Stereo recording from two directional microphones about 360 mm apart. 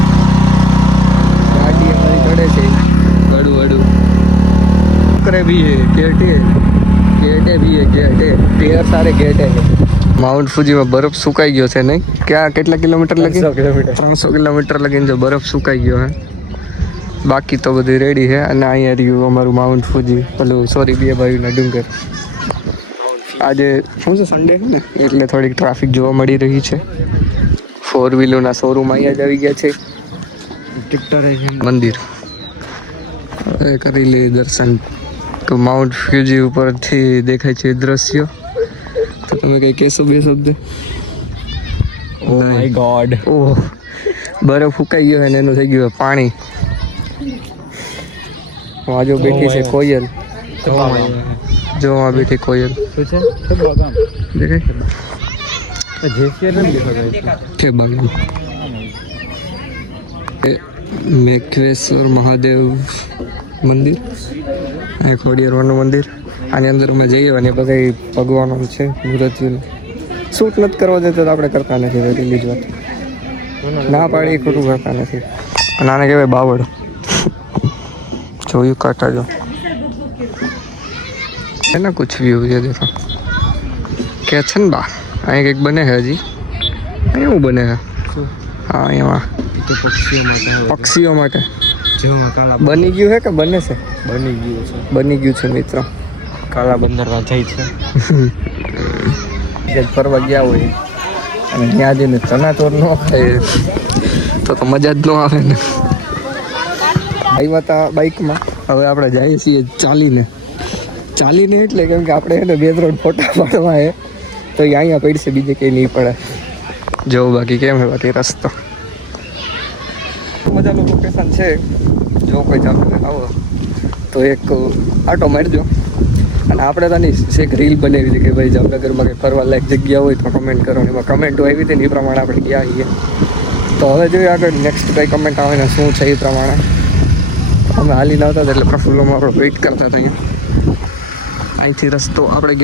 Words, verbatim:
गाड़ी हमारी चढ़े से गड़ू वड़ू करे भी है गेटे गेटे भी है गेटे ढेर सारे गेटे है माउंट फूजी में बर्फ सुकाई गयो है नहीं क्या કેટલા કિલોમીટર લગી ત્રણસો કિલોમીટર લગીને જો બરફ સુકાઈ ગયો હે બાકી તો બધું રેડી છે અને અહીંયા રહ્યું અમારું માઉન્ટ ફૂજી પેલું સોરી બે ભાઈના ડુંગર આજે શું છે સન્ડે છે ને એટલે થોડીક ટ્રાફિક જોવા મળી રહી છે ફોર વ્હીલરના શોરૂમ અહીંયા જ આવી ગયા છે ટિકટર મંદિર હવે કરી લે દર્શન તો માઉન્ટ ફ્યુજી ઉપરથી દેખાય છે દ્રશ્ય તો તમે કઈ કહેશો બે શબ્દ ઓ માય ગોડ ઓહ બરફ ફૂકાઈ ગયો અને એનું થઈ ગયું પાણી વાજો બેઠી છે કોયલ જો આ બેઠી કોયલ શું છે દેખાય જેસીઆર ને દેખાય છે બાગુ એ મેઘેશ્વર મહાદેવ મંદિર આ ખોડિયારવાનું મંદિર આની અંદર અમે જઈએ અને બધા ભગવાનનું છે મૂર્તિનું શૂટ નથી કરવા દેતા તો આપણે કરતા નથી પેલી જ વાત ના પાડી ખોટું કરતા નથી અને આને કહેવાય બાવળ જોયું કાઢા જો है ना कुछ व्यू ये देखो क्या छन बा અહીં કંઈક બને છે હજી એવું બને છે હા એમાં તો પક્ષીઓ માટે પક્ષીઓ માટે જેમાં કાલા બની ગયું છે કે બને છે બની ગયું છે બની ગયું છે મિત્રો કાલા બંદરમાં જાય છે કે ફરવા ગયા હોય અને ત્યાં જઈને ચના ચોર ન ખાય તો તો મજા જ ન આવે ને આવ્યા હતા બાઇકમાં હવે આપણે જઈએ છીએ ચાલીને ચાલીને એટલે કેમ કે આપણે એને બે ત્રણ ફોટા પાડવા હે તો એ અહીંયા પડશે બીજે કંઈ નહીં પડે જવું બાકી કેમ હે બાકી રસ્તો મજાનું લોકેશન છે જો કોઈ ચાલો આવો તો એક આટો મારજો અને આપણે તો નહીં એક રીલ બનાવી હતી કે ભાઈ જામનગરમાં કંઈ ફરવા લાયક જગ્યા હોય તો કમેન્ટ કરો એમાં કમેન્ટો આવી હતી ને એ પ્રમાણે આપણે ગયા છીએ તો હવે જોઈએ આગળ નેક્સ્ટ કંઈ કમેન્ટ આવે ને શું છે એ પ્રમાણે અમે હાલીને આવતા હતા એટલે પ્રફુલ્લોમાં આપણે વેઇટ કરતા હતા અહીંથી રસ્તો આપણે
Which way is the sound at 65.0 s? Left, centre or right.
Left.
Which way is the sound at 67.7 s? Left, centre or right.
Centre.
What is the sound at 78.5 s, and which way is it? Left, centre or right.
Speech, centre.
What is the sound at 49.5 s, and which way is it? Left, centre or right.
Speech, centre.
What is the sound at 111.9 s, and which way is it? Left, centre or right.
Speech, centre.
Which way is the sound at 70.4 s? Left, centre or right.
Right.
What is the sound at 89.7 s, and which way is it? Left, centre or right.
Fowl, left.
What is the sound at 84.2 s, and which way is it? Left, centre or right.
Speech, centre.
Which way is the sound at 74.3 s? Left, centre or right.
Centre.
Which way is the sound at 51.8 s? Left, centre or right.
Centre.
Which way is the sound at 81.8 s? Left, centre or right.
Centre.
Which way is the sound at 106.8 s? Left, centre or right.
Centre.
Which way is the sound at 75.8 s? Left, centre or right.
Centre.